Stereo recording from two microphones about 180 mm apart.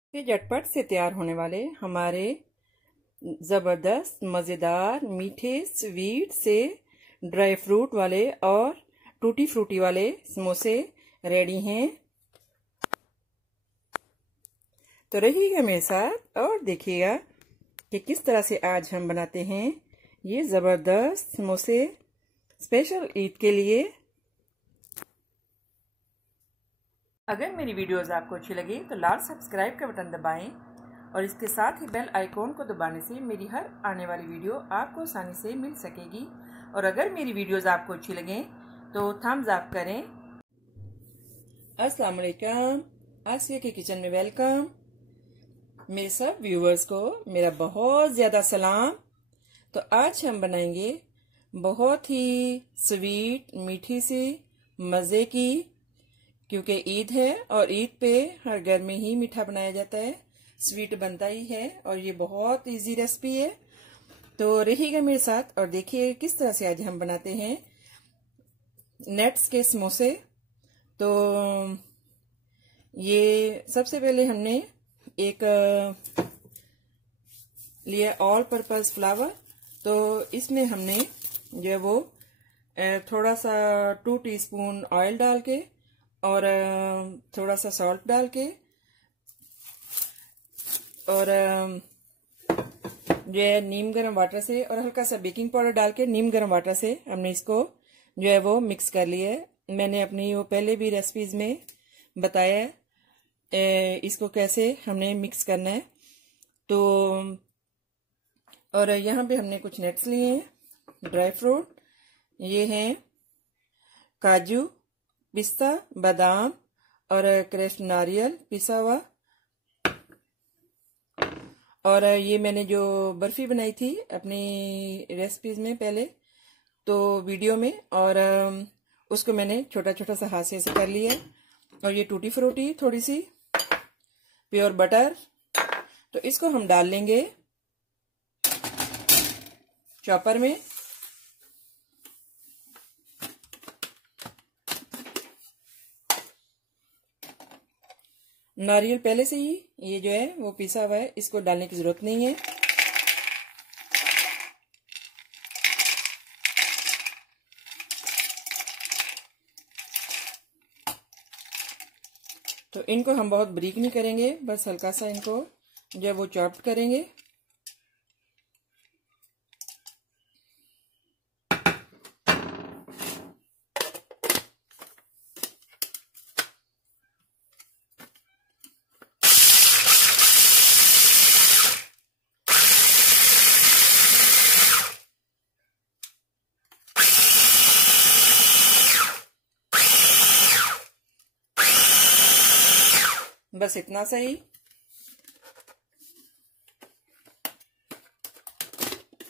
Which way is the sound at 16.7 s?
Centre (ahead or behind).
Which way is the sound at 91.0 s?
60° right (ahead or behind).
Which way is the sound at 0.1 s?
10° right (ahead or behind).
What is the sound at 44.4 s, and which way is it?
A woman's voice, 50° right (ahead or behind).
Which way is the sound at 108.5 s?
60° right (ahead or behind).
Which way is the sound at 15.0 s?
10° left (ahead or behind).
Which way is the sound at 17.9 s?
10° right (ahead or behind).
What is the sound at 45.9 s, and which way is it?
A woman's voice, 55° right (ahead or behind).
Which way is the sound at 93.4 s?
45° right (ahead or behind).